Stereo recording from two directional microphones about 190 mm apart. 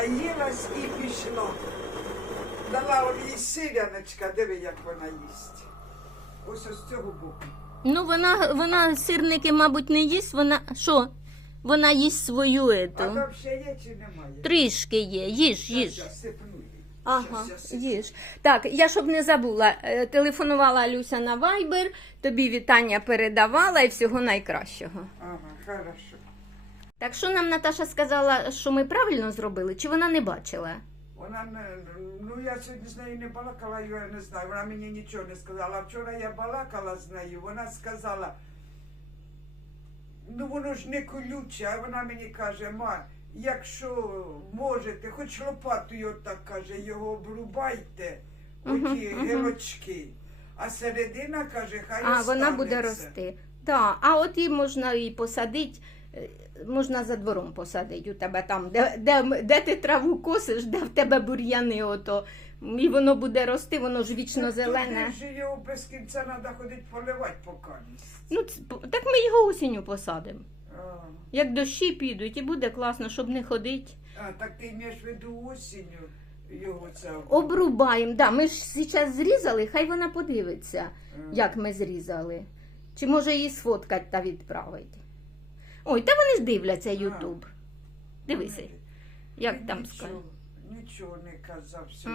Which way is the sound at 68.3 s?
10° left (ahead or behind).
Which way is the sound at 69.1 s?
10° left (ahead or behind).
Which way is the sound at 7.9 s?
20° right (ahead or behind).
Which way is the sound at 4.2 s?
Centre (ahead or behind).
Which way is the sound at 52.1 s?
15° left (ahead or behind).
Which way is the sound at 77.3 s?
15° left (ahead or behind).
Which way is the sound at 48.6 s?
10° left (ahead or behind).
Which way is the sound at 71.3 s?
10° left (ahead or behind).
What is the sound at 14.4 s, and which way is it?
A woman's voice, centre (ahead or behind).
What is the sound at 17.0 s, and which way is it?
Speech, 15° right (ahead or behind).